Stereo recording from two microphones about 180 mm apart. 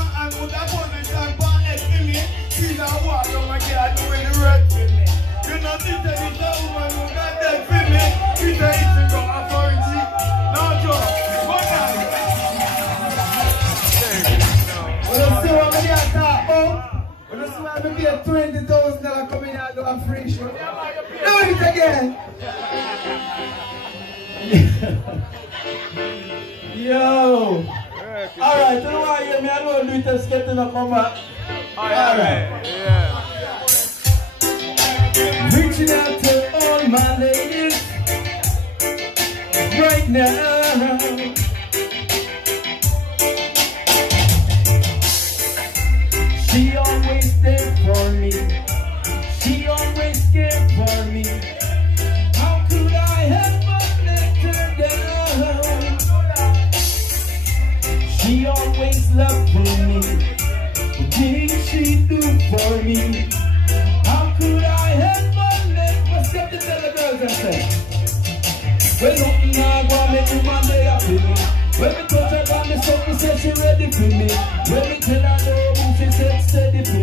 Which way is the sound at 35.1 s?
45° left (ahead or behind).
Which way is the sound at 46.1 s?
55° left (ahead or behind).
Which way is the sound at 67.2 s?
60° left (ahead or behind).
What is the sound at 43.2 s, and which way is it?
Music, 45° left (ahead or behind).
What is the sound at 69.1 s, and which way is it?
Music, 60° left (ahead or behind).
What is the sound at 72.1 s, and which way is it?
Music, 55° left (ahead or behind).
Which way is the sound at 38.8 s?
55° left (ahead or behind).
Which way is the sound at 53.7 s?
55° left (ahead or behind).